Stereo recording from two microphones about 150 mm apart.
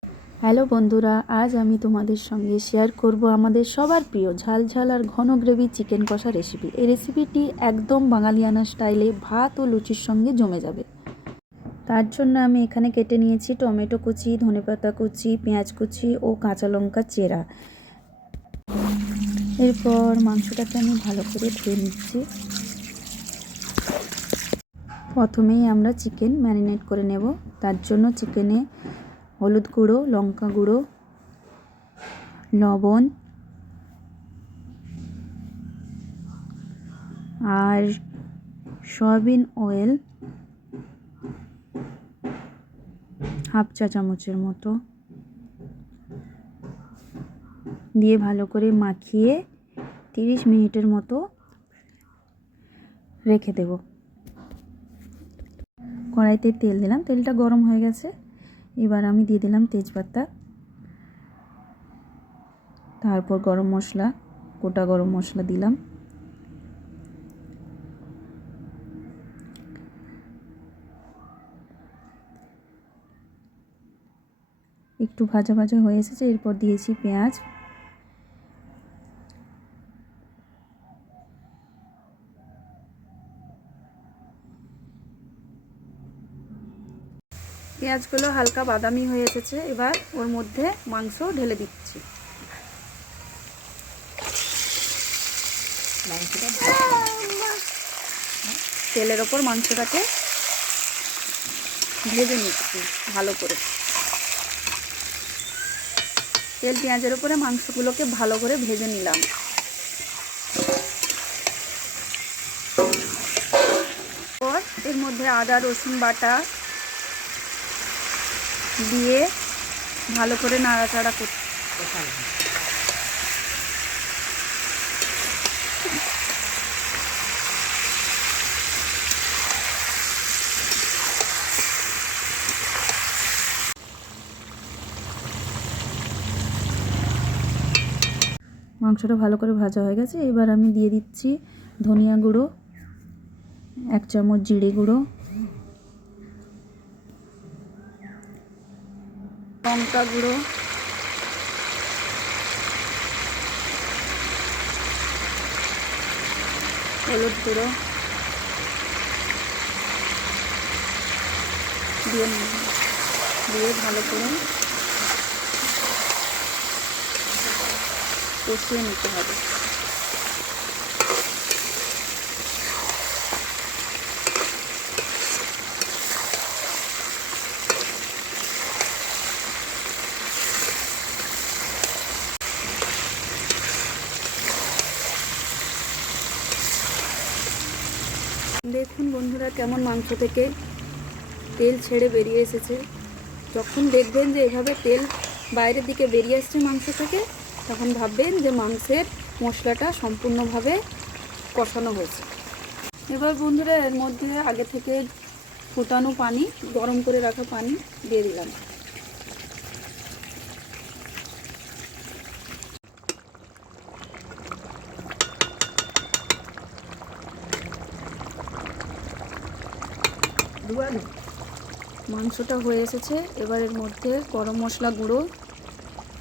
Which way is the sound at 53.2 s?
20° left (ahead or behind).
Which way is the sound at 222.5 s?
25° left (ahead or behind).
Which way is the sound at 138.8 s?
20° left (ahead or behind).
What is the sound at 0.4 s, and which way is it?
A woman's voice, 30° left (ahead or behind).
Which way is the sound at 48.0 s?
15° left (ahead or behind).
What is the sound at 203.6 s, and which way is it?
Speech, 30° left (ahead or behind).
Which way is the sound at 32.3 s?
20° left (ahead or behind).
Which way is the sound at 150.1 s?
20° right (ahead or behind).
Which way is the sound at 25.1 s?
20° left (ahead or behind).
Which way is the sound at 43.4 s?
15° left (ahead or behind).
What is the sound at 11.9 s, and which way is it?
A woman's voice, 20° left (ahead or behind).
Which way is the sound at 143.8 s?
25° left (ahead or behind).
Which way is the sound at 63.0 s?
20° left (ahead or behind).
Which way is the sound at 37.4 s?
20° left (ahead or behind).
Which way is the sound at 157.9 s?
20° right (ahead or behind).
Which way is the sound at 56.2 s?
20° left (ahead or behind).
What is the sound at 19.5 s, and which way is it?
A woman's voice, 15° left (ahead or behind).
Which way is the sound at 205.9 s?
35° left (ahead or behind).